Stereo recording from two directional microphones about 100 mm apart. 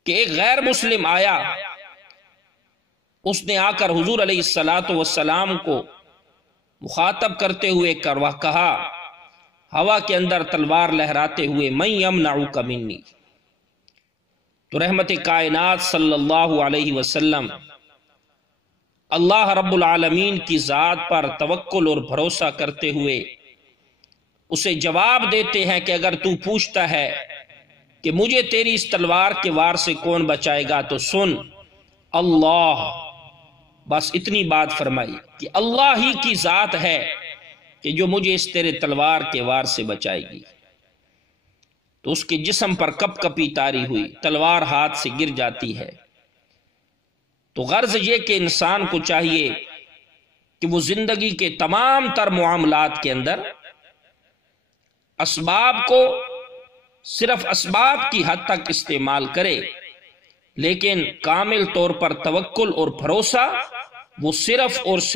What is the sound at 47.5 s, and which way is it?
A man's voice, 75° right (ahead or behind).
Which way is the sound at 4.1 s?
85° right.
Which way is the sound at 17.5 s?
45° right (ahead or behind).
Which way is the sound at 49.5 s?
35° right (ahead or behind).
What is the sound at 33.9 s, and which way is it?
A man's voice, 85° right.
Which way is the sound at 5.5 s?
40° right (ahead or behind).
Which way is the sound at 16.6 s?
90° right.